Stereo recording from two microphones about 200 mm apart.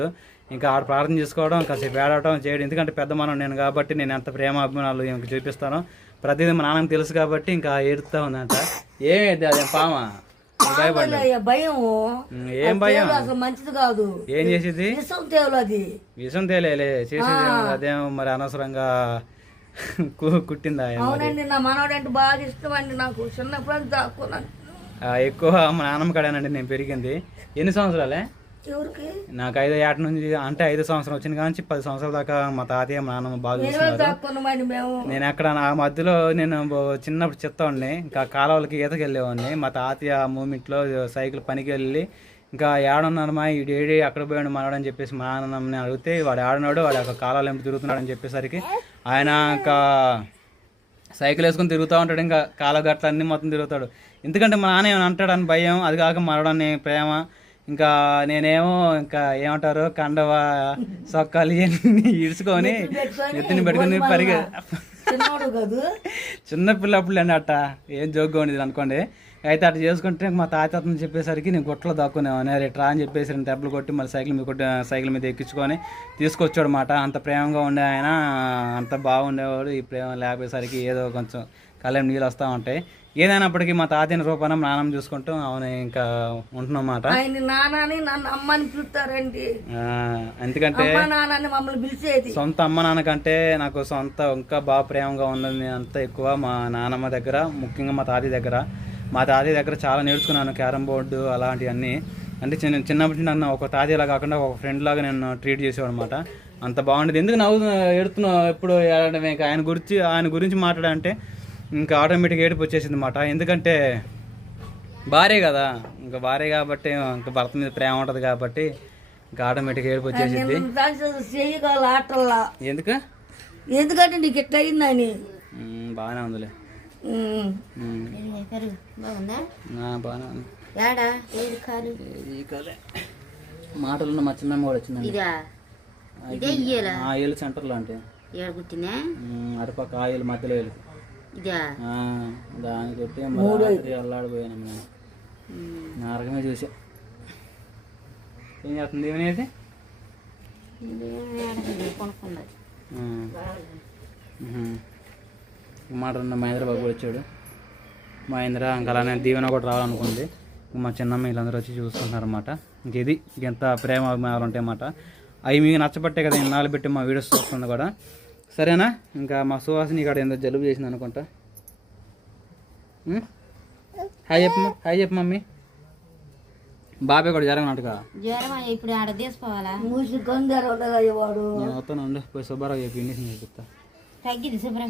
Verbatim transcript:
ఇంకా ఆడ ప్రార్థన చేసుకోవడం, కాసేపు ఏడవడం చేయడం. ఎందుకంటే పెద్ద మనం నేను కాబట్టి నేను ఎంత ప్రేమ అభిమానాలు ఇంక చూపిస్తాను. ప్రతిదీ మా నాన్నకి తెలుసు కాబట్టి ఇంకా ఏడుస్తూ ఉందంట. ఏమైంది అదే పామా? భయం. ఏం భయం? అసలు మంచిది కాదు. ఏం చేసేది? విషం తేలు. అది విషం తేలేలే చేసేది. అదేమో మరి అనవసరంగా కుట్టిందా? అవునండి, నా మనవడు అంటే బాగా ఇష్టం అండి నాకు. చిన్నప్పుడు ఎక్కువ మా నాన్నమ్మ కడేనండి నేను పెరిగింది. ఎన్ని సంవత్సరాలే? ఎవరికి? నాకు ఐదో ఏట నుంచి అంటే ఐదు సంవత్సరం వచ్చిన కానీ పది సంవత్సరాల దాకా మా తాతయ్య మా నాన్నమ్మ బాగా చూస్తున్నారు. నేను అక్కడ నా మధ్యలో నేను చిన్నప్పుడు చిత్తవాడిని. ఇంకా కాలువలకి ఈతకి వెళ్ళేవాడిని. మా తాతయ్య మూమెంట్లో సైకిల్ పనికి వెళ్ళి ఇంకా ఏడున్నాడు మా ఈ డేడీ అక్కడ పోయాడు మనవాడు అని చెప్పేసి మా నాన్నమ్మని అడిగితే వాడు ఆడినాడు, వాడు అక్కడ కాలాలు ఏమి తిరుగుతున్నాడు అని చెప్పేసరికి ఆయన ఇంకా సైకిల్ వేసుకుని తిరుగుతూ ఉంటాడు. ఇంకా కాల గట్ల అన్నీ మొత్తం తిరుగుతాడు. ఎందుకంటే మా నాన్న ఏమైనా అంటాడని భయం, అది కాక మనవడాన్ని ప్రేమ. ఇంకా నేనేమో ఇంకా ఏమంటారు కండవ సొక్కాలు ఇవన్నీ ఇడుచుకొని ఎత్తుని పెట్టుకుని పరిగె చిన్న పిల్లప్పుడు అండి అట్ట ఏం జోగ్గా ఉండేది అనుకోండి. అయితే అట్లా చేసుకుంటే మా తాత అతను చెప్పేసరికి నేను గుట్టలో దాక్కునేవాడిని. అరే ట్రా అని చెప్పేసి నేను దెబ్బలు కొట్టి మళ్ళీ సైకిల్ మీద కొట్టి సైకిల్ మీద ఎక్కించుకొని తీసుకొచ్చాడు మాట. అంత ప్రేమగా ఉండే ఆయన, అంత బాగుండేవాడు. ఈ ప్రేమ లేకపోయేసరికి ఏదో కొంచెం కళ్ళెం నీళ్ళు వస్తూ ఉంటాయి. ఏదైనప్పటికీ మా తాతయ్యని రూపాన నాన్నమ్మ చూసుకుంటాం. అవును ఇంకా ఉంటున్నమాట. ఎందుకంటే సొంత అమ్మ నాన్న కంటే నాకు సొంత ఇంకా బాగా ప్రేమగా ఉన్నది అంత ఎక్కువ మా నాన్నమ్మ దగ్గర, ముఖ్యంగా మా తాతయ్య దగ్గర. మా తాతయ్య దగ్గర చాలా నేర్చుకున్నాను, క్యారమ్ బోర్డు అలాంటివన్నీ. అంటే చిన్న చిన్నప్పటి నన్ను ఒక తాతయ్యలా కాకుండా ఒక ఫ్రెండ్ లాగా నేను ట్రీట్ చేసేవాడు అనమాట. అంత బాగుండేది. ఎందుకు నవ్వు ఎడుతున్నావు ఎప్పుడు ఏడడం? ఇంకా ఆయన గురించి ఆయన గురించి మాట్లాడంటే ఇంకా ఆటోమేటిక్గా ఏడుపు వచ్చేసింది అన్నమాట. ఎందుకంటే భార్య కదా, ఇంకా భార్య కాబట్టి ఇంకా భర్త మీద ప్రేమ ఉంటుంది కాబట్టి ఇంకా ఆటోమేటిక్గా ఏడుపు వచ్చేసింది. ఎందుకు? ఎందుకంటే నీకు ఎట్లా అయిందని. బాగానే ఉందిలే, బాగానే ఉంది. మాటలు మా చిన్నమ్మ కూడా వచ్చింది. ఆయిల్ సెంటర్లో అంటే అటుపక్క ఆయిల్ మధ్యలో వెళ్ళి దాని కొట్టి అల్లాడిపోయాను నేను. నరకమే చూసా. ఏం చేస్తుంది ఏమనేది? మాట మహేంద్ర బాబు కూడా వచ్చాడు. మహేంద్ర ఇంకా అలానే దీవెన కూడా రావాలనుకుంది. మా చిన్నమ్మ వీళ్ళందరూ వచ్చి చూసుకుంటున్నారు అన్నమాట. ఇంకేది ఎంత ప్రేమ అభిమానాలు ఉంటాయి అన్నమాట. అవి మీకు నచ్చబట్టే కదా ఇన్నాళ్ళు పెట్టి మా వీడియోస్ చూస్తుంది కూడా. సరేనా? ఇంకా మా సువాసిని ఇక్కడ ఎంత జలుబు చేసింది అనుకుంటా. హాయ్ చెప్పు, హాయ్ చెప్పు మమ్మీ. బాబాయ్ కూడా జ్వరం అన్నట్టుగా. నేను వస్తాను, పోయి సుబ్బారావు చెప్పి ఇంగ్లీష్ చెప్తా.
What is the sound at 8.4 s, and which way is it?
A woman's voice, 15° right (ahead or behind).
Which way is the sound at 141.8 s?
30° right (ahead or behind).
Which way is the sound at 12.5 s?
Centre (ahead or behind).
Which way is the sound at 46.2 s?
Centre (ahead or behind).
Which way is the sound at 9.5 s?
15° right (ahead or behind).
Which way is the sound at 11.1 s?
10° right (ahead or behind).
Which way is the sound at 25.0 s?
5° left (ahead or behind).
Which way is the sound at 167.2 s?
25° right (ahead or behind).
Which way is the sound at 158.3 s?
10° right (ahead or behind).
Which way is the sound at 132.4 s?
30° right (ahead or behind).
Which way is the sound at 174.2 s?
Centre (ahead or behind).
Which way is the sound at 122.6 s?
10° left (ahead or behind).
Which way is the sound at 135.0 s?
15° left (ahead or behind).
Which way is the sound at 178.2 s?
15° right (ahead or behind).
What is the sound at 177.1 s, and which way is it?
A man's voice, 5° left (ahead or behind).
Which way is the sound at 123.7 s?
15° right (ahead or behind).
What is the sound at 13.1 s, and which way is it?
A woman's voice, 15° right (ahead or behind).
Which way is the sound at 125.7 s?
5° left (ahead or behind).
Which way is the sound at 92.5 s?
5° left (ahead or behind).